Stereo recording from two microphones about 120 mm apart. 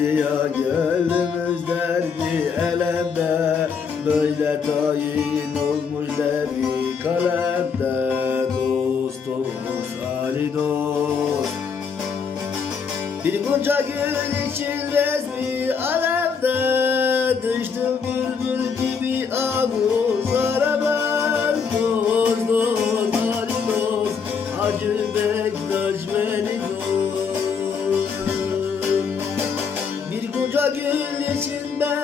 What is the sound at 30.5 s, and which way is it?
Music, 15° right (ahead or behind).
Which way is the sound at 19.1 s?
20° right (ahead or behind).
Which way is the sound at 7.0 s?
15° right (ahead or behind).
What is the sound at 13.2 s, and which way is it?
Music, 15° right (ahead or behind).